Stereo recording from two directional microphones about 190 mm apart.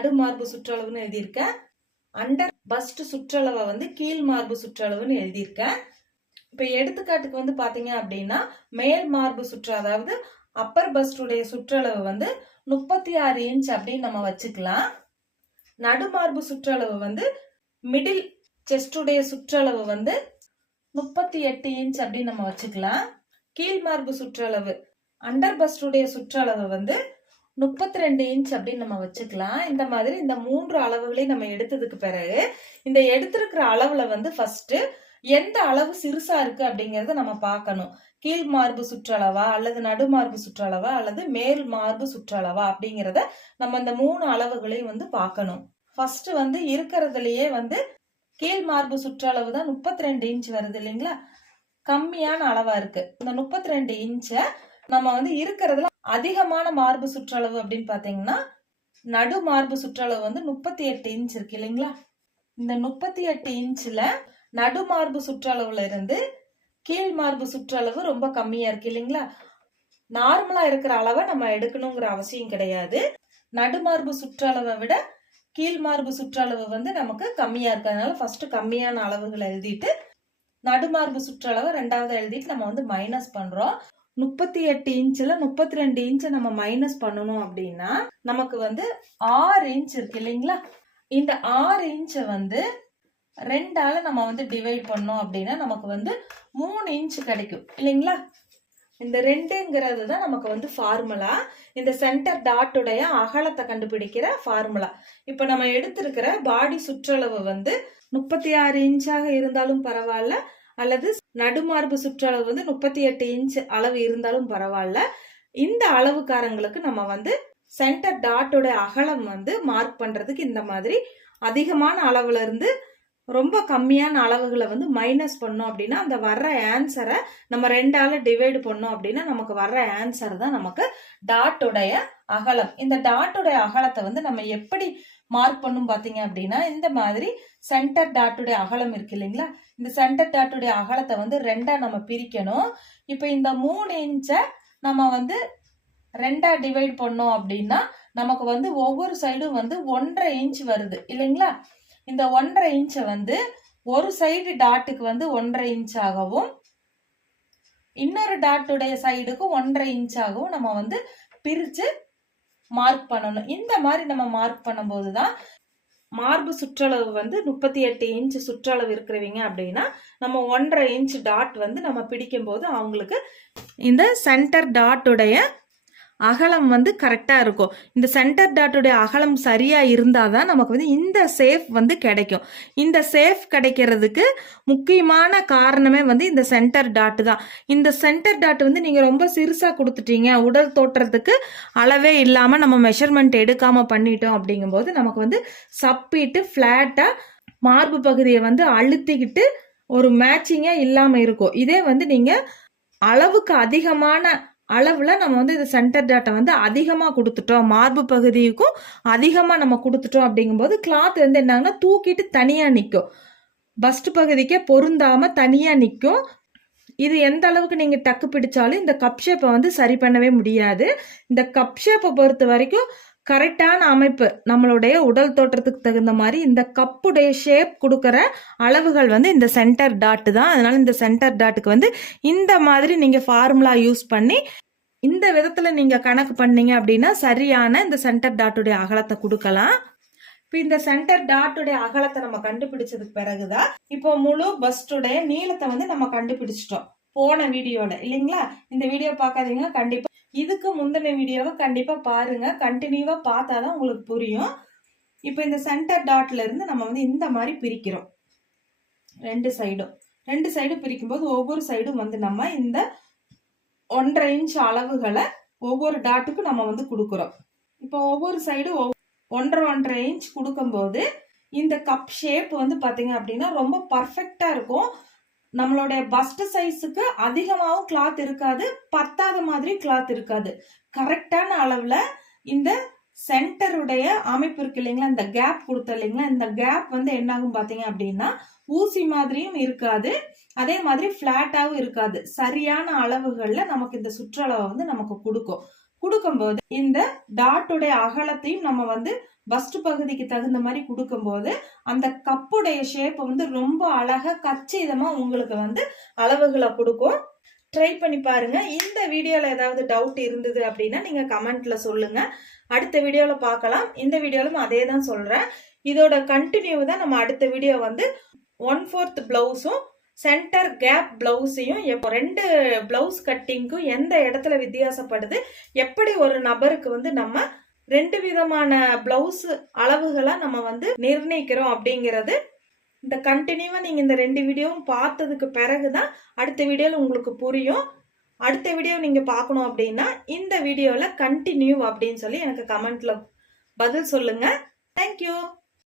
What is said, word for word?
நடுமார்பு சுற்றளவுன்னு எழுதியிருக்கேன். Under first சுற்றளவை வந்து கீழ் மார்பு சுற்றளவுன்னு எழுதியிருக்கேன். இப்ப எடுத்துக்காட்டுக்கு வந்து பாத்தீங்க அப்படின்னா மேல் மார்பு சுற்று அதாவது அப்பர் பஸ்டுடைய சுற்றளவு வந்து முப்பத்தி ஆறு இன்ச் அப்படின்னு நம்ம வச்சுக்கலாம். நடுமார்பு சுற்றளவு வந்து மிடில் செஸ்டுடைய சுற்றளவு வந்து முப்பத்தி எட்டு இன்ச் அப்படின்னு நம்ம வச்சுக்கலாம். கீழ் மார்பு சுற்றளவு அண்டர் பஸ்டுடைய சுற்றளவு வந்து முப்பத்தி ரெண்டு இன்ச் அப்படின்னு நம்ம வச்சுக்கலாம். இந்த மாதிரி இந்த மூன்று அளவுகளையும் நம்ம எடுத்ததுக்கு பிறகு இந்த எடுத்திருக்கிற அளவுல வந்து ஃபர்ஸ்ட் எந்த அளவு சிறுசா இருக்கு அப்படிங்கறத நம்ம பார்க்கணும். கீழ் மார்பு சுற்றளவா அல்லது நடுமார்பு சுற்றளவா அல்லது மேல் மார்பு சுற்றளவா அப்படிங்கிறத நம்ம இந்த மூணு அளவுகளையும் வந்து பார்க்கணும். ஃபர்ஸ்ட் வந்து இருக்கிறதுலயே வந்து கீழ் மார்பு சுற்றளவு தான் முப்பத்தி ரெண்டு இன்ச் வருது இல்லைங்களா, கம்மியான அளவா இருக்கு. இந்த முப்பத்தி ரெண்டு இன்ச்ச நம்ம வந்து இருக்கிறதுல அதிகமான மார்பு சுற்றளவு அப்படின்னு பாத்தீங்கன்னா நடு மார்பு சுற்றளவு வந்து முப்பத்தி எட்டு இன்ச் இருக்கு இல்லைங்களா. இந்த முப்பத்தி எட்டு இன்ச்ல நடுமார்பு சுற்றளவுல இருந்து கீழ் மார்பு சுற்றளவு ரொம்ப கம்மியா இருக்கு இல்லைங்களா. நார்மலா இருக்கிற அளவை நம்ம எடுக்கணுங்கிற அவசியம் கிடையாது. நடுமார்பு சுற்றளவை விட கீழ் மார்பு சுற்றளவு வந்து நமக்கு கம்மியா இருக்கு. அதனால ஃபர்ஸ்ட் கம்மியான அளவுகளை எழுதிட்டு நடுமார்பு சுற்றளவு ரெண்டாவது எழுதிட்டு நம்ம வந்து மைனஸ் பண்றோம். முப்பத்தி எட்டு இன்ச்ல முப்பத்தி ரெண்டு இன்ச் நம்ம மைனஸ் பண்ணணும் அப்படின்னா நமக்கு வந்து ஆறு இன்ச் இருக்கு இல்லைங்களா. இந்த ஆறு இன்ச்ச வந்து ரெண்டால நம்ம வந்து டிவைட் பண்ணோம் அப்படின்னா நமக்கு வந்து மூணு இன்ச் கிடைக்கும் இல்லைங்களா. இந்த ரெண்டுங்கிறது தான் நமக்கு வந்து ஃபார்முலா. இந்த சென்டர் டாட்டுடைய அகலத்தை கண்டுபிடிக்கிற ஃபார்முலா. இப்ப நம்ம எடுத்திருக்கிற பாடி சுற்றளவு வந்து முப்பத்தி ஆறு இன்ச்சாக இருந்தாலும் பரவாயில்ல அல்லது நடுமார்பு சுற்றளவு வந்து முப்பத்தி எட்டு இன்ச் அளவு இருந்தாலும் பரவாயில்ல. இந்த அளவுக்காரங்களுக்கு நம்ம வந்து சென்டர் டாட்டுடைய அகலம் வந்து மார்க் பண்றதுக்கு இந்த மாதிரி அதிகமான அளவுல இருந்து ரொம்ப கம்மியான அளவுகளை வந்து மைனஸ் பண்ணோம் அப்படின்னா அந்த வர்ற ஆன்சரை நம்ம ரெண்டால டிவைடு பண்ணோம் அப்படின்னா நமக்கு வர்ற ஆன்சர் தான் நமக்கு டாட்டுடைய அகலம். இந்த டாட்டுடைய அகலத்தை வந்து நம்ம எப்படி மார்க் பண்ணும் பாத்தீங்க அப்படின்னா இந்த மாதிரி சென்டர் டாட்டுடைய அகலம் இருக்கு இல்லைங்களா. இந்த சென்டர் டாட்டுடைய அகலத்தை வந்து ரெண்டா நம்ம பிரிக்கணும். இப்ப இந்த மூணு இன்ச்ச நம்ம வந்து ரெண்டா டிவைட் பண்ணோம் அப்படின்னா நமக்கு வந்து ஒவ்வொரு சைடும் வந்து ஒன்றரை இன்ச் வருது இல்லைங்களா. இந்த ஒன்றரை இன்ச்ச வந்து ஒரு சைடு டாட்டுக்கு வந்து ஒன்றரை இன்ச் ஆகவும் இன்னொரு டாட்டுடைய சைடுக்கு ஒன்றரை இன்ச் ஆகவும் நம்ம வந்து பிரிச்சு மார்க் பண்ணணும். இந்த மாதிரி நம்ம மார்க் பண்ணும் போதுதான் மார்பு சுற்றளவு வந்து முப்பத்தி எட்டு இன்ச் சுற்றளவு இருக்கிறவங்க அப்படின்னா நம்ம ஒன்றரை இன்ச் டாட் வந்து நம்ம பிடிக்கும் போது அவங்களுக்கு இந்த சென்டர் டாட்டுடைய அகலம் வந்து கரெக்டாக இருக்கும். இந்த சென்டர் டாட்டுடைய அகலம் சரியாக இருந்தால் தான் நமக்கு வந்து இந்த சேஃப் வந்து கிடைக்கும். இந்த சேஃப் கிடைக்கிறதுக்கு முக்கியமான காரணமே வந்து இந்த சென்டர் டாட்டு தான். இந்த சென்டர் டாட்டு வந்து நீங்கள் ரொம்ப சிறுசாக கொடுத்துட்டீங்க, உடல் தோற்றத்துக்கு அளவே இல்லாமல் நம்ம மெஷர்மெண்ட் எடுக்காமல் பண்ணிட்டோம் அப்படிங்கும்போது நமக்கு வந்து சப்பிட்டு ஃப்ளாட்டாக மார்பு பகுதியை வந்து அழுத்திக்கிட்டு ஒரு மேட்சிங்காக இல்லாமல் இருக்கும். இதே வந்து நீங்கள் அளவுக்கு அதிகமான அளவில் நம்ம வந்து இந்த சென்டர் டாட்டை வந்து அதிகமாக கொடுத்துட்டோம், மார்பு பகுதிக்கும் அதிகமாக நம்ம கொடுத்துட்டோம் அப்படிங்கும்போது கிளாத் வந்து என்னங்கன்னா தூக்கிட்டு தனியாக நிற்கும், பஸ்ட் பகுதிக்கே பொருந்தாமல் தனியாக நிற்கும். இது எந்த அளவுக்கு நீங்கள் டக்கு பிடிச்சாலும் இந்த கப் ஷேப்பை வந்து சரி பண்ணவே முடியாது. இந்த கப் ஷேப்பை பொறுத்த வரைக்கும் கரெக்டான அமைப்பு, நம்மளுடைய உடல் தோற்றத்துக்கு தகுந்த மாதிரி இந்த கப்புடைய ஷேப் கொடுக்குற அளவுகள் வந்து இந்த சென்டர் டாட்டு தான். அதனால இந்த சென்டர் டாட்டுக்கு வந்து இந்த மாதிரி நீங்கள் ஃபார்முலா யூஸ் பண்ணி இந்த விதத்தில் நீங்கள் கணக்கு பண்ணீங்க அப்படின்னா சரியான இந்த சென்டர் டாட்டுடைய அகலத்தை கொடுக்கலாம். இப்போ இந்த சென்டர் டாட்டுடைய அகலத்தை நம்ம கண்டுபிடிச்சதுக்கு பிறகுதான் இப்போ முழு பஸ்டுடைய நீளத்தை வந்து நம்ம கண்டுபிடிச்சிட்டோம் போன வீடியோல இல்லைங்களா. இந்த வீடியோ பார்க்காதீங்க, கண்டிப்பா இதுக்கு முந்தின வீடியோவை கண்டிப்பா பாருங்க, கண்டினியூவா பார்த்தாதான் உங்களுக்கு புரியும். இப்போ இந்த சென்டர் டாட்ல இருந்து நம்ம வந்து இந்த மாதிரி பிரிக்கிறோம். ரெண்டு சைடும் ரெண்டு சைடும் பிரிக்கும் போது ஒவ்வொரு சைடும் வந்து நம்ம இந்த ஒன்றரை இன்ச் அளவுகளை ஒவ்வொரு டாட்டுக்கும் நம்ம வந்து கொடுக்குறோம். இப்போ ஒவ்வொரு சைடும் ஒன்றரை ஒன்றரை இன்ச் கொடுக்கும் போது இந்த கப் ஷேப் வந்து பாத்தீங்க அப்படின்னா ரொம்ப பர்ஃபெக்டா இருக்கும். நம்மளுடைய பஸ்ட் சைஸுக்கு அதிகமாகவும் கிளாத் இருக்காது, பத்தாத மாதிரி கிளாத் இருக்காது. கரெக்டான அளவுல இந்த சென்டருடைய அமைப்பு இருக்கு இல்லைங்களா, இந்த கேப் கொடுத்த இல்லைங்களா, இந்த கேப் வந்து என்னாகும் பாத்தீங்க அப்படின்னா ஊசி மாதிரியும் இருக்காது, அதே மாதிரி பிளாட்டாவும் இருக்காது. சரியான அளவுகள்ல நமக்கு இந்த சுற்றளவை வந்து நமக்கு கொடுக்கும். கொடுக்கும்போது இந்த டாட்டுடைய அகலத்தையும் நம்ம வந்து பஸ்ட் பகுதிக்கு தகுந்த மாதிரி கொடுக்கும் போது அந்த கப்புடைய ஷேப் வந்து ரொம்ப அழகா கச்சிதமா உங்களுக்கு வந்து அளவுகளை கொடுக்கும். ட்ரை பண்ணி பாருங்க. இந்த வீடியோல ஏதாவது டவுட் இருந்தது அப்படின்னா நீங்க கமெண்ட்ல சொல்லுங்க, அடுத்த வீடியோல பார்க்கலாம். இந்த வீடியோலும் அதே தான் சொல்றேன். இதோட கண்டினியூ தான் நம்ம அடுத்த வீடியோ வந்து ஒன் ஃபோர்த் பிளவுஸும் சென்டர் கேப் பிளவுஸையும் எப்போ ரெண்டு பிளவுஸ் கட்டிங்க்கும் எந்த இடத்துல வித்தியாசப்படுது, எப்படி ஒரு நபருக்கு வந்து நம்ம ரெண்டு விதமான பிளவுஸ் அளவுகளா நம்ம வந்து நிர்ணயிக்கிறோம் அப்படிங்கிறது இந்த கண்டினியூவா நீங்க இந்த ரெண்டு வீடியோவும் பார்த்ததுக்கு பிறகுதான் அடுத்த வீடியோல உங்களுக்கு புரியும். அடுத்த வீடியோ நீங்க பார்க்கணும் அப்படின்னா இந்த வீடியோல கண்டினியூ அப்படின்னு சொல்லி எனக்கு கமெண்ட்ல பதில் சொல்லுங்க. தேங்க்யூ.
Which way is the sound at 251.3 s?
40° right (ahead or behind).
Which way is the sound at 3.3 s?
20° right (ahead or behind).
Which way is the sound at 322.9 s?
40° right (ahead or behind).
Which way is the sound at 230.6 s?
60° right (ahead or behind).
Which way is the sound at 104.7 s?
20° right (ahead or behind).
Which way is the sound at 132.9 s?
20° right (ahead or behind).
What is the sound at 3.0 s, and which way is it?
Speech, 35° right (ahead or behind).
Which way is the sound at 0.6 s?
20° right (ahead or behind).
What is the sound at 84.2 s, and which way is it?
Speech, 50° right (ahead or behind).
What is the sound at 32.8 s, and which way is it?
A woman's voice, 40° right (ahead or behind).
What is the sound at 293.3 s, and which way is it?
A woman's voice, 30° right (ahead or behind).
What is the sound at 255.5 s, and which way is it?
Speech, 35° right (ahead or behind).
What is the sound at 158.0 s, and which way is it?
Speech, 25° right (ahead or behind).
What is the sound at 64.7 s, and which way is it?
A woman's voice, 30° right (ahead or behind).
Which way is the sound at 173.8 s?
60° right (ahead or behind).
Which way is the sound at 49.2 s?
30° right (ahead or behind).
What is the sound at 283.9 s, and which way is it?
A woman's voice, 35° right (ahead or behind).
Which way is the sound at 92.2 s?
20° right (ahead or behind).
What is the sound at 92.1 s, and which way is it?
A woman's voice, 20° right (ahead or behind).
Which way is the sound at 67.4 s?
30° right (ahead or behind).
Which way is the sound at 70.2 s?
30° right (ahead or behind).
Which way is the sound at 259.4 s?
35° right (ahead or behind).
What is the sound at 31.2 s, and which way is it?
A woman's voice, 20° right (ahead or behind).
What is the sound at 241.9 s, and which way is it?
A woman's voice, 35° right (ahead or behind).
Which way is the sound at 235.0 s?
65° right (ahead or behind).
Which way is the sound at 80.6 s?
30° right (ahead or behind).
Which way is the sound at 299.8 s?
35° right (ahead or behind).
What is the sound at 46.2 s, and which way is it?
A woman's voice, 20° right (ahead or behind).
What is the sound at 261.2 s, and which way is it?
Speech, 35° right (ahead or behind).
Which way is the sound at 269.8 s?
40° right (ahead or behind).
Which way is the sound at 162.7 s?
25° right (ahead or behind).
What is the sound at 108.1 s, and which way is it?
A woman's voice, 45° right (ahead or behind).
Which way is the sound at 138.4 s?
30° right (ahead or behind).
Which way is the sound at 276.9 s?
30° right (ahead or behind).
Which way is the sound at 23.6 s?
20° right (ahead or behind).